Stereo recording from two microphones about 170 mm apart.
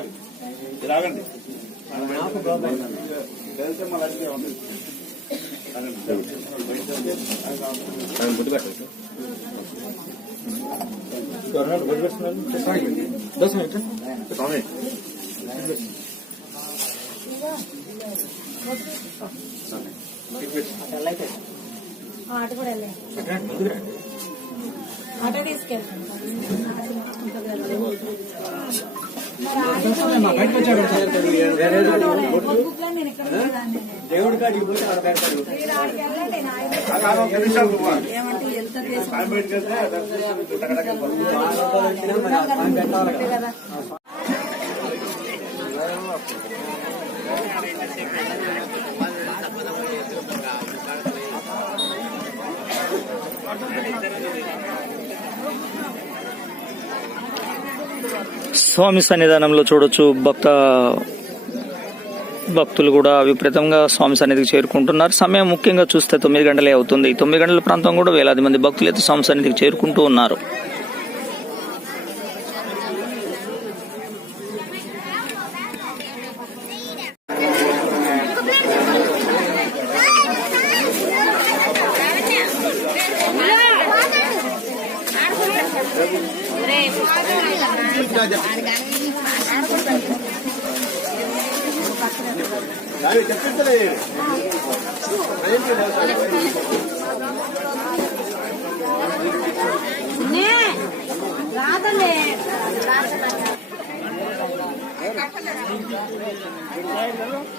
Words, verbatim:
రాగండి दस मिनट ఆట కూడా ఆట తీసుకెళ్తాను దేవుడి కాడికి పోతే స్వామి సన్నిధానంలో చూడొచ్చు భక్త భక్తులు కూడా విపరీతంగా స్వామి సన్నిధికి చేరుకుంటున్నారు. సమయం ముఖ్యంగా చూస్తే తొమ్మిది గంటలే అవుతుంది. తొమ్మిది గంటల ప్రాంతం కూడా వేలాది మంది భక్తులు అయితే స్వామి సన్నిధికి చేరుకుంటూ ఉన్నారు. రాదలే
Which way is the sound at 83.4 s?
55° right (ahead or behind).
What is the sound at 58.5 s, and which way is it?
Speech, 10° right (ahead or behind).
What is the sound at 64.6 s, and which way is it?
Speech, 5° right (ahead or behind).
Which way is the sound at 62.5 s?
5° right (ahead or behind).